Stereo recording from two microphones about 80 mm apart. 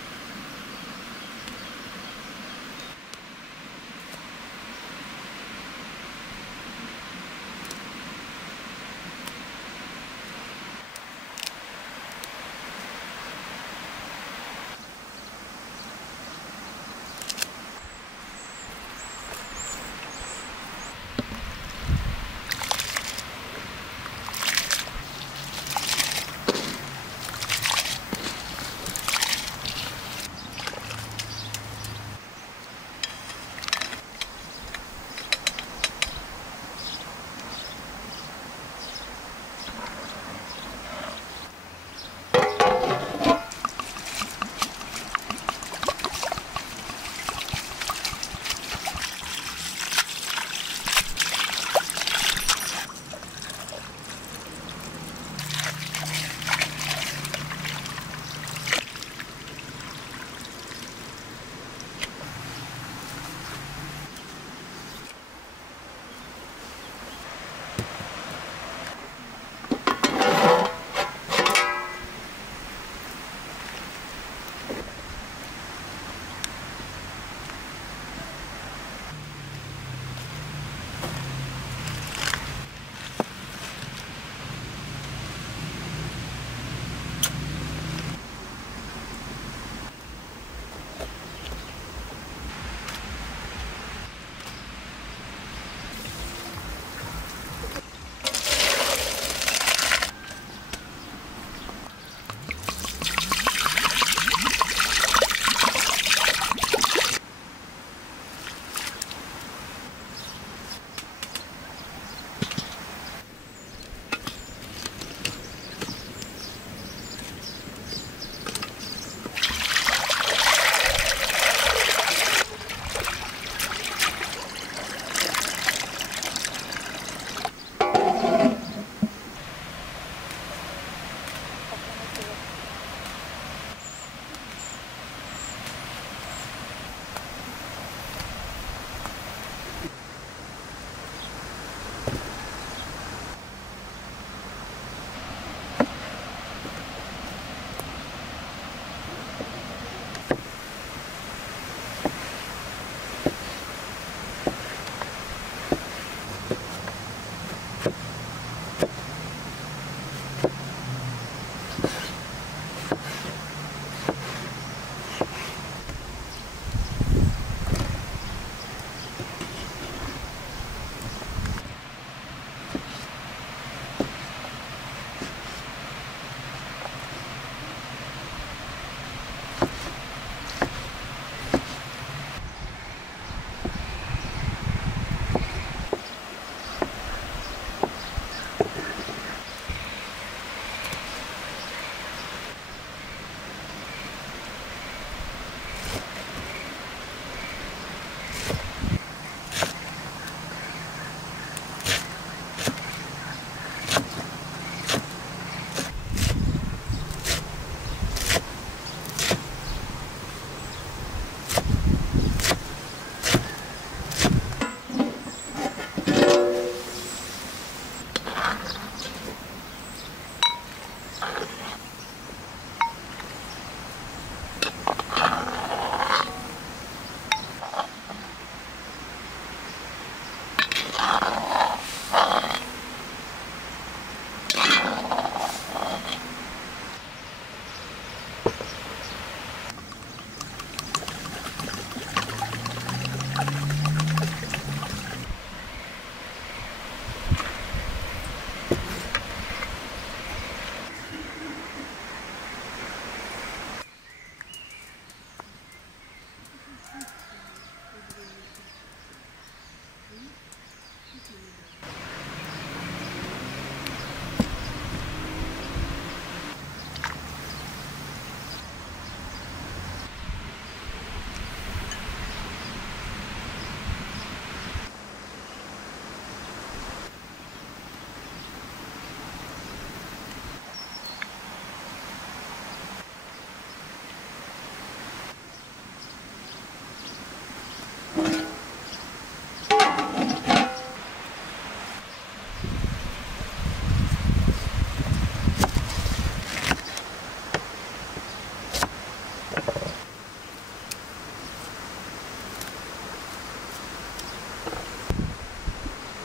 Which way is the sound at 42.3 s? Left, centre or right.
Centre.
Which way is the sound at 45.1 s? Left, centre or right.
Centre.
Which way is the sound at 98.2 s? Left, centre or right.
Centre.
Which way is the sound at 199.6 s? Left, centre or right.
Centre.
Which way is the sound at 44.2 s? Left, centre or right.
Centre.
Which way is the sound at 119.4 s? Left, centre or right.
Centre.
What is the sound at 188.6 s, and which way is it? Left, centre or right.
Boat, centre.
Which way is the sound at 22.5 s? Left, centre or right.
Centre.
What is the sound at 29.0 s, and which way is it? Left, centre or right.
Slosh, centre.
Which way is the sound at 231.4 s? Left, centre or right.
Centre.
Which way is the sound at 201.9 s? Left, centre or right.
Centre.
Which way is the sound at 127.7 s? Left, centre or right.
Centre.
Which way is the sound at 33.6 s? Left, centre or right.
Centre.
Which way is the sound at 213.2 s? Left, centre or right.
Centre.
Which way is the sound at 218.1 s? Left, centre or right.
Centre.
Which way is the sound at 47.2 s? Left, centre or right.
Centre.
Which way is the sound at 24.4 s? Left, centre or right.
Centre.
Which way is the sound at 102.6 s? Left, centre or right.
Centre.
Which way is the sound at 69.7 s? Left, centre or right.
Centre.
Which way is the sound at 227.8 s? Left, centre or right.
Centre.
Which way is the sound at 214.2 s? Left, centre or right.
Centre.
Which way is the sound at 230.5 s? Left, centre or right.
Centre.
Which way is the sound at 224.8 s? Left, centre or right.
Right.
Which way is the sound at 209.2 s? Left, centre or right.
Centre.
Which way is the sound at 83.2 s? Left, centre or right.
Centre.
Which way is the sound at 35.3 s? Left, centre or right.
Centre.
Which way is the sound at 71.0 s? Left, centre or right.
Centre.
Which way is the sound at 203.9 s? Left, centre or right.
Centre.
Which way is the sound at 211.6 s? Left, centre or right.
Centre.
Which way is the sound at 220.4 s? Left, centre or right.
Centre.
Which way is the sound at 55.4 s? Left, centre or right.
Centre.